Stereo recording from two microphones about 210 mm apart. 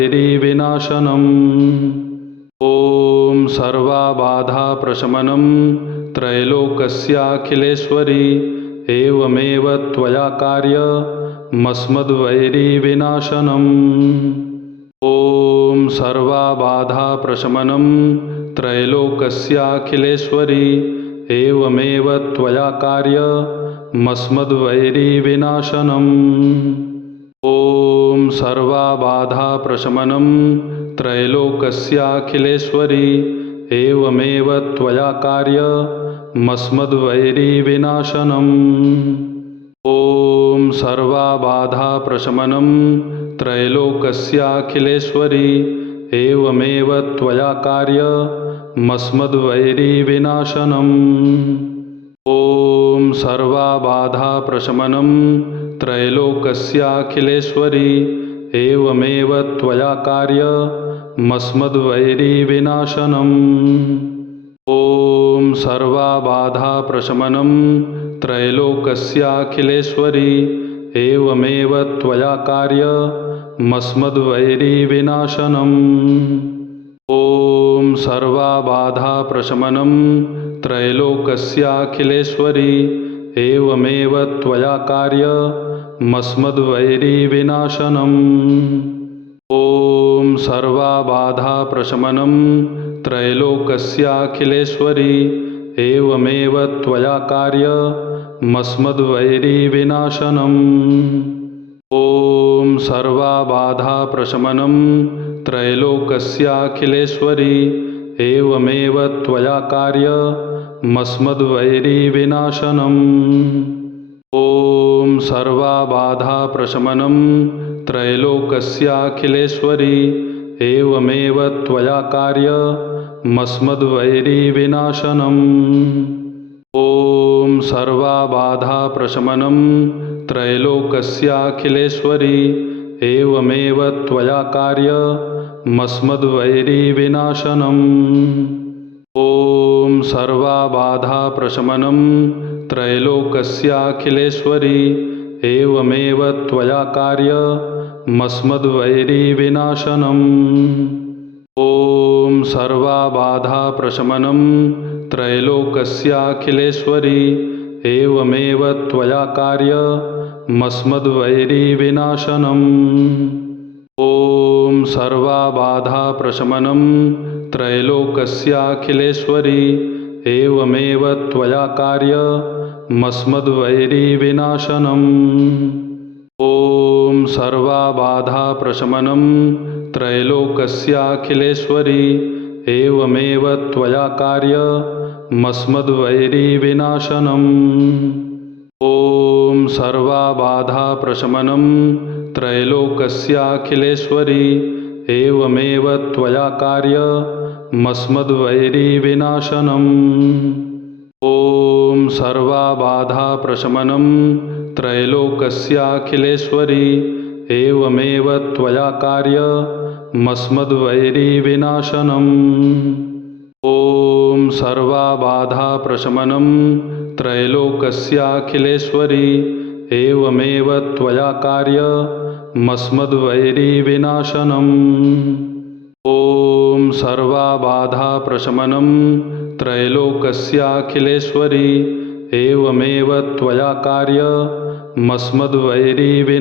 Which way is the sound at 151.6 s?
50° left (ahead or behind).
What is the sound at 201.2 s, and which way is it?
Mantra, 50° left (ahead or behind).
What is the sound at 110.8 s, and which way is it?
A man's voice, 40° left (ahead or behind).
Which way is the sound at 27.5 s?
50° left (ahead or behind).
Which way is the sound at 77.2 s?
50° left (ahead or behind).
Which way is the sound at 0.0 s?
50° left (ahead or behind).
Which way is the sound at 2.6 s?
50° left (ahead or behind).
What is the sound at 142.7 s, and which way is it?
Mantra, 50° left (ahead or behind).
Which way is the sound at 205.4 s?
45° left (ahead or behind).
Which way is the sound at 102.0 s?
50° left (ahead or behind).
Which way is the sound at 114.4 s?
50° left (ahead or behind).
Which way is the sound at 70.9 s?
50° left (ahead or behind).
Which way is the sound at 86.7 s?
50° left (ahead or behind).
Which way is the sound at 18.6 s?
50° left (ahead or behind).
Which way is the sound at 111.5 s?
50° left (ahead or behind).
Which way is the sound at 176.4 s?
50° left (ahead or behind).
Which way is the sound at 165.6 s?
50° left (ahead or behind).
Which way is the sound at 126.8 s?
50° left (ahead or behind).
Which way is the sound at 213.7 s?
50° left (ahead or behind).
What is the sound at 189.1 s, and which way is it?
Mantra, 50° left (ahead or behind).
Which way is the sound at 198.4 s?
50° left (ahead or behind).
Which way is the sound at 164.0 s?
50° left (ahead or behind).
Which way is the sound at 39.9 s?
50° left (ahead or behind).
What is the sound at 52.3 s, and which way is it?
Mantra, 50° left (ahead or behind).